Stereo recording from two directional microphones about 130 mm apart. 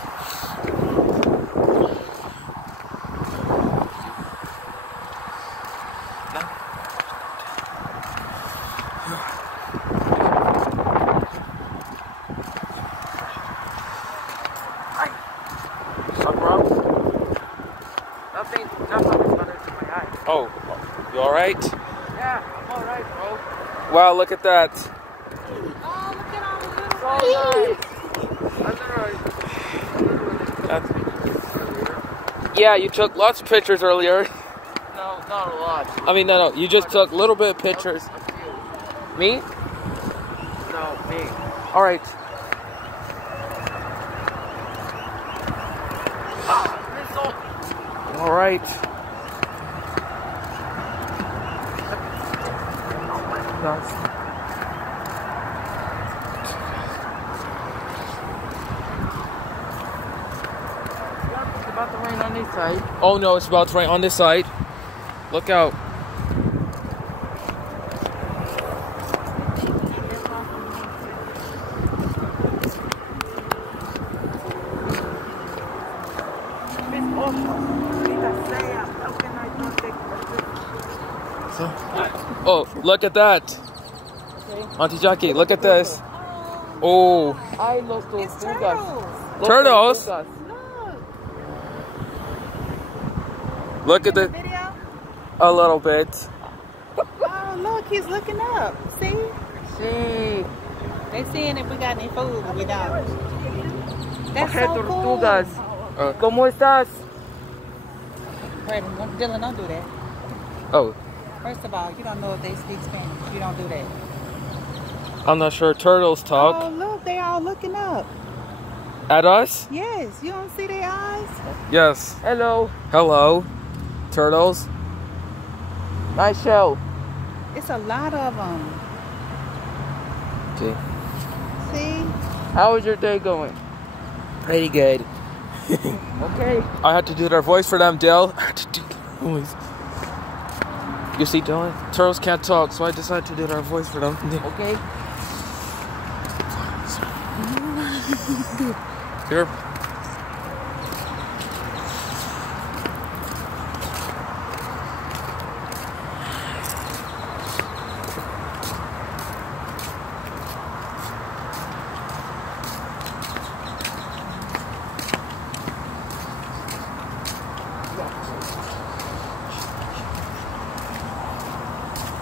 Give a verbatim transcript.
Nothing, nothing running to my eye. Oh, you alright? Yeah, I'm alright, bro. Wow, look at that. Oh, look at all the little That's alright. That's... Yeah, you took lots of pictures earlier. No, not a lot. I mean, no, no, you just took a little bit of pictures. Me? No, me. Alright. All right. Nice. It's about to rain on this side. Oh no, it's about to rain on this side. Look out. Oh, look at that. Okay. Auntie Jackie, look at this. Oh. I lost those it's turtles. Turtles? Look. Look at the video? A little bit. Oh, look, he's looking up. See? See. They're seeing if we got any food, but we don't. That's okay, so tortugas. Cool. Uh, ¿Cómo estás? Wait, Dylan, don't do that. Oh. First of all, you don't know if they speak Spanish. You don't do that. I'm not sure. Turtles talk. Oh, look. They all looking up. At us? Yes. You don't see their eyes? Yes. Hello. Hello. Turtles. Nice show. It's a lot of them. Okay. See? How is your day going? Pretty good. Okay. I had to do their voice for them, Dale. I had to do their voice. You see, Dylan? Turtles can't talk, so I decided to do their voice for them. Okay. Here.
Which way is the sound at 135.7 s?
25° left (ahead or behind).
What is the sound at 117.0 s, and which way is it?
Speech, 10° left (ahead or behind).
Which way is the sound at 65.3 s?
5° left (ahead or behind).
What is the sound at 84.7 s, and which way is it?
Speech, 35° left (ahead or behind).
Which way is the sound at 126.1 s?
20° left (ahead or behind).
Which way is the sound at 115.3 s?
45° left (ahead or behind).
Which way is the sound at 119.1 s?
55° left (ahead or behind).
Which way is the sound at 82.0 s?
45° left (ahead or behind).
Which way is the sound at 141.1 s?
40° left (ahead or behind).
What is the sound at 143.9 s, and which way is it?
Speech, 10° left (ahead or behind).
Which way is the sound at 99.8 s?
25° left (ahead or behind).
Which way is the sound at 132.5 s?
20° left (ahead or behind).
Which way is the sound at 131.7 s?
5° left (ahead or behind).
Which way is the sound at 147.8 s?
35° left (ahead or behind).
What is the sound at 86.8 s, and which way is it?
Speech, centre (ahead or behind).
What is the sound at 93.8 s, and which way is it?
Speech, 5° left (ahead or behind).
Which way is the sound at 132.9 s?
Centre (ahead or behind).